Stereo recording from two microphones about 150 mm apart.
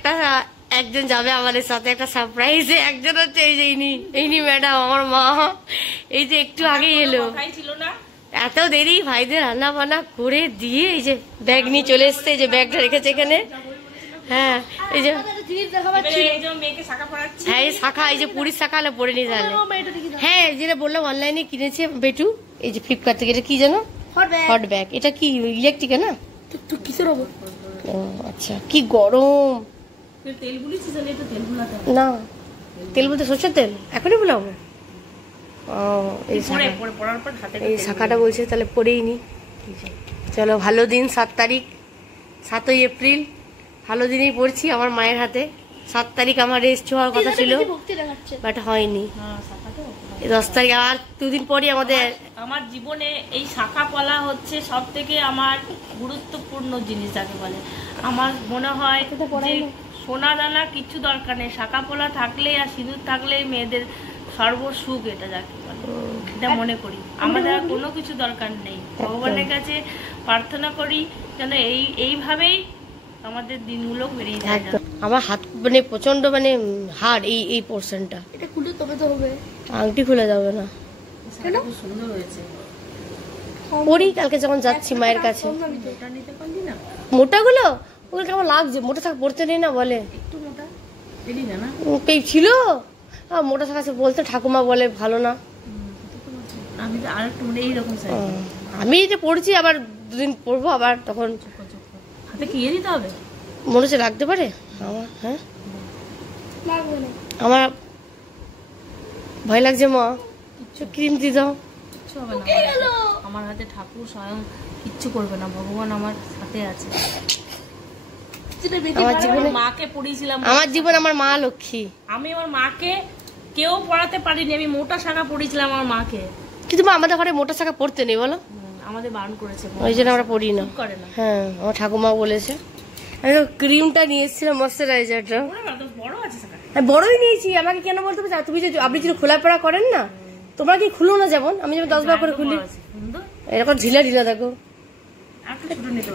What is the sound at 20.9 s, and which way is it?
A woman's voice, 5° left (ahead or behind).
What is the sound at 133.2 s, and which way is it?
A woman's voice, 15° right (ahead or behind).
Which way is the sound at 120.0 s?
15° right (ahead or behind).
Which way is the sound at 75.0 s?
5° left (ahead or behind).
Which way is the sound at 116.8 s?
90° left.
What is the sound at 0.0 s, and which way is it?
A woman's voice, 10° right (ahead or behind).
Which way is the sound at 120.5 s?
Centre (ahead or behind).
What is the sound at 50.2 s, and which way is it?
A woman's voice, 10° right (ahead or behind).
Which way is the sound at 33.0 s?
5° right (ahead or behind).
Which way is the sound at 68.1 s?
10° right (ahead or behind).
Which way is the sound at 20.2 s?
5° left (ahead or behind).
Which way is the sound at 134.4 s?
15° right (ahead or behind).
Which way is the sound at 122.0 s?
15° right (ahead or behind).